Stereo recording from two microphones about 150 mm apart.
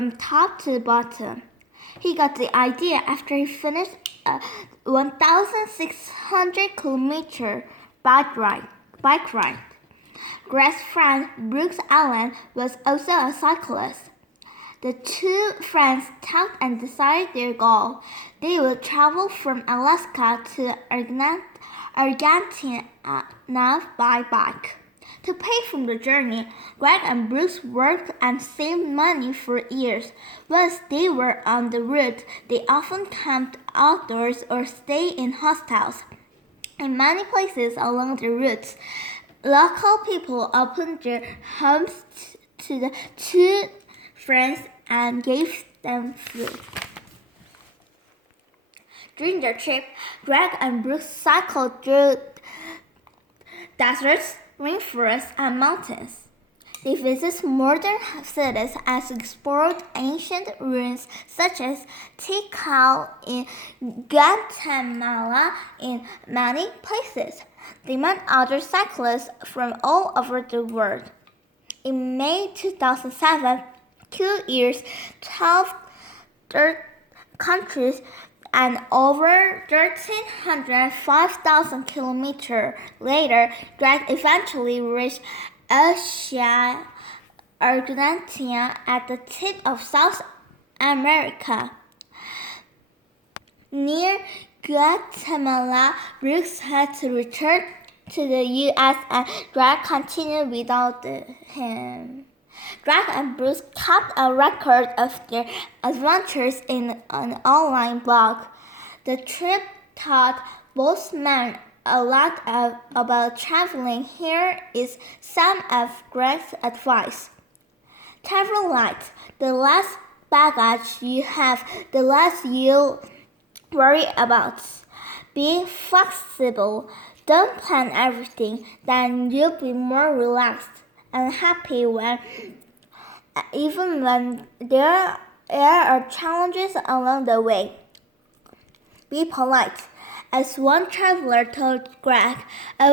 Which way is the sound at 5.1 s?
35° right (ahead or behind).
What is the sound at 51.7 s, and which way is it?
A woman's voice, 65° right (ahead or behind).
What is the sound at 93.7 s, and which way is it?
A woman's voice, 35° right (ahead or behind).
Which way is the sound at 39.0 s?
35° right (ahead or behind).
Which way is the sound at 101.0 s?
25° right (ahead or behind).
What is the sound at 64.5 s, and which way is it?
A woman's voice, 35° right (ahead or behind).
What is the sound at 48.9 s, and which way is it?
A woman's voice, 35° right (ahead or behind).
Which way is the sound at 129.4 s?
35° right (ahead or behind).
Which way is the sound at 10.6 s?
65° right (ahead or behind).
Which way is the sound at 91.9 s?
85° right.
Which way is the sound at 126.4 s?
45° right (ahead or behind).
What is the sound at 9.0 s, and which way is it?
A woman's voice, 65° right (ahead or behind).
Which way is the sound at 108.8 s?
20° right (ahead or behind).